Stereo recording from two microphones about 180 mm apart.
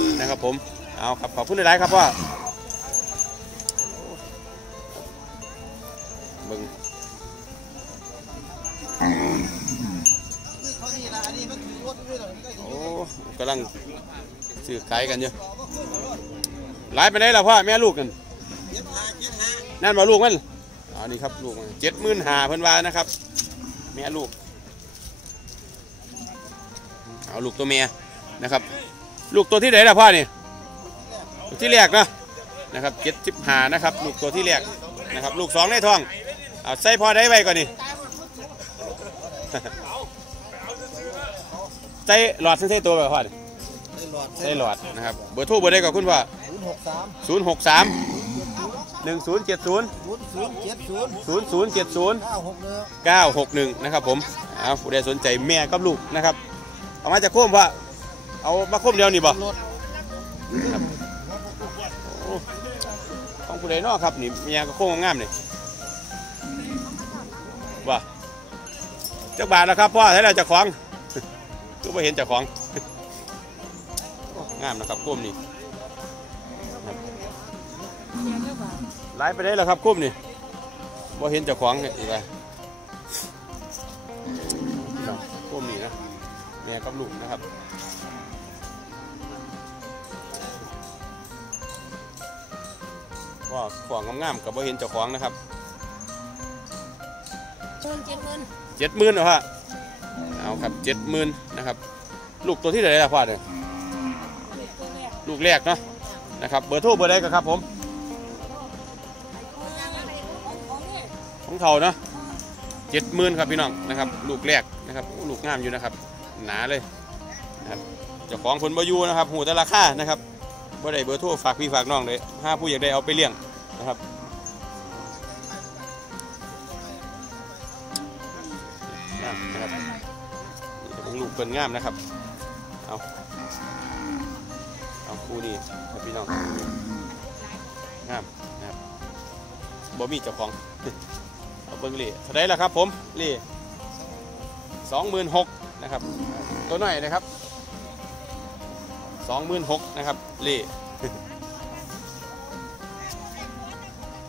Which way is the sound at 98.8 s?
10° right (ahead or behind).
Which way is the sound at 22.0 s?
10° left (ahead or behind).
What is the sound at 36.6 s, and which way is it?
Speech, centre (ahead or behind).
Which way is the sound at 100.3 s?
5° left (ahead or behind).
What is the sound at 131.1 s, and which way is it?
Speech, centre (ahead or behind).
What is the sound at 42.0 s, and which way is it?
Speech, 5° right (ahead or behind).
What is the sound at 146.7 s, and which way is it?
Speech, 10° left (ahead or behind).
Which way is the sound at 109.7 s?
20° right (ahead or behind).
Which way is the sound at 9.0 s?
65° left (ahead or behind).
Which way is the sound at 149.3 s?
10° left (ahead or behind).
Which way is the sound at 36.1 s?
15° right (ahead or behind).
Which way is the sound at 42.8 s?
25° right (ahead or behind).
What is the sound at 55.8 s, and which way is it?
Speech, 15° left (ahead or behind).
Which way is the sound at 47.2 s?
5° right (ahead or behind).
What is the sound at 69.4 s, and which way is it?
Speech, 5° right (ahead or behind).